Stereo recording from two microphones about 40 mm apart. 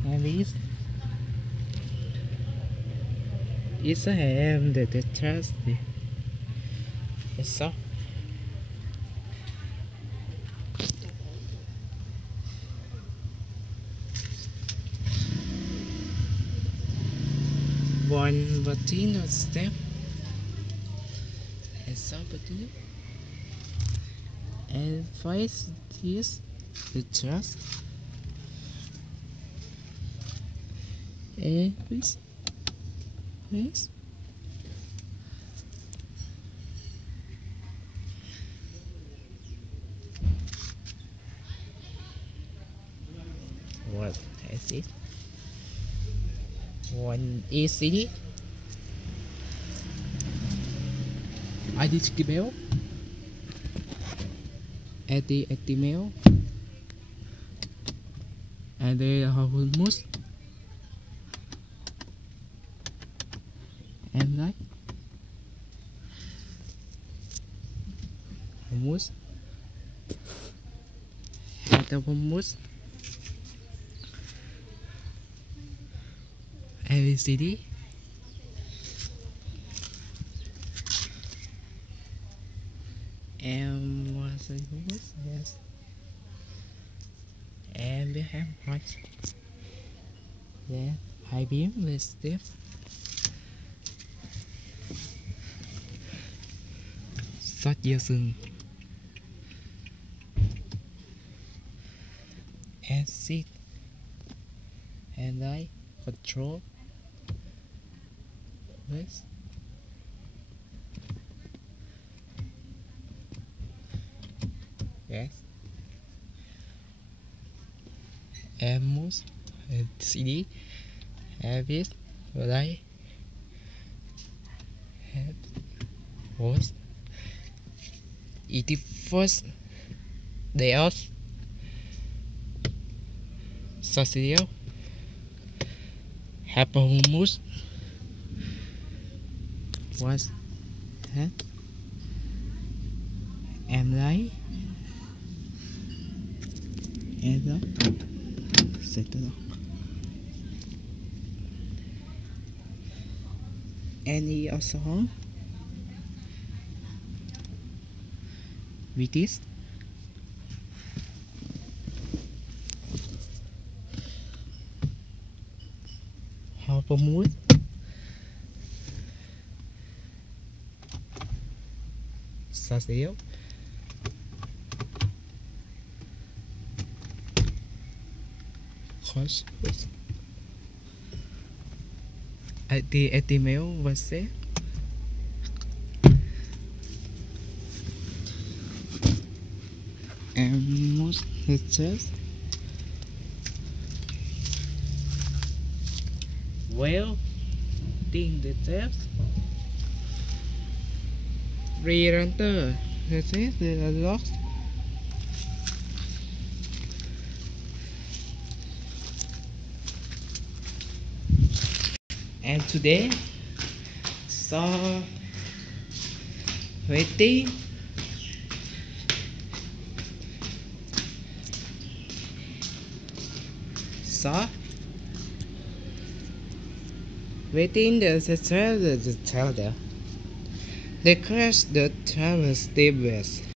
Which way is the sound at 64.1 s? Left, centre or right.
Right.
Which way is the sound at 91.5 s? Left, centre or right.
Right.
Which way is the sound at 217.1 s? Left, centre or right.
Right.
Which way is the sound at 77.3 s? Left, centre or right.
Right.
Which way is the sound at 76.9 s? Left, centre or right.
Right.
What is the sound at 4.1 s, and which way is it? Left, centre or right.
Speech, centre.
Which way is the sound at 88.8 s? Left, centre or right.
Right.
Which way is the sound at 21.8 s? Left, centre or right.
Right.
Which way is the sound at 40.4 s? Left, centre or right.
Right.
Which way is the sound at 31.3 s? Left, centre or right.
Right.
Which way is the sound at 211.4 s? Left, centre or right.
Right.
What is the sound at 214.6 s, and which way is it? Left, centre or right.
Speech, right.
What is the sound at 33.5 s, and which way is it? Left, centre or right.
Speech, right.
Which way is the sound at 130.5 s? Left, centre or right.
Right.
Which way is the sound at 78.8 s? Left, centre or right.
Right.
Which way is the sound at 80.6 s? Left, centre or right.
Right.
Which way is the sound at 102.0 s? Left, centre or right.
Right.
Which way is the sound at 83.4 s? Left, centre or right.
Centre.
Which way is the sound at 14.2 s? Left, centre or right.
Right.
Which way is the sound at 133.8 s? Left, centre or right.
Right.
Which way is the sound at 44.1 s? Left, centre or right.
Right.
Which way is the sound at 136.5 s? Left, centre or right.
Right.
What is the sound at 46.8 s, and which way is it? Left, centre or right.
Speech, right.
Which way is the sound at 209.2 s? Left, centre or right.
Right.